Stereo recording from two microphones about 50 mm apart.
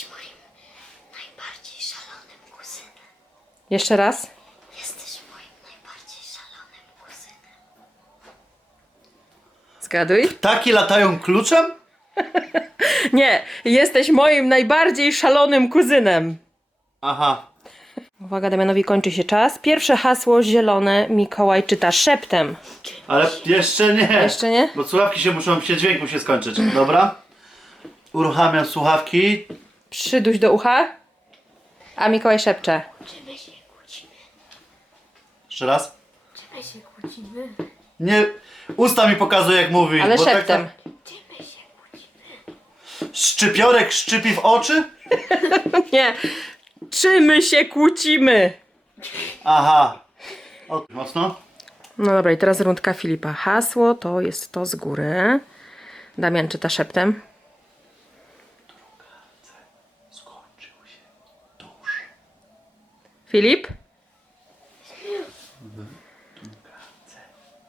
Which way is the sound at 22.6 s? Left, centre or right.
Centre.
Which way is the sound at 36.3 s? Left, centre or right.
Left.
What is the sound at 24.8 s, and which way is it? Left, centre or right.
Speech, centre.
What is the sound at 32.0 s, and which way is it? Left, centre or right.
Speech, centre.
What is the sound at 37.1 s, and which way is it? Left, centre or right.
Speech, left.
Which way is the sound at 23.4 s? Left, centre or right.
Centre.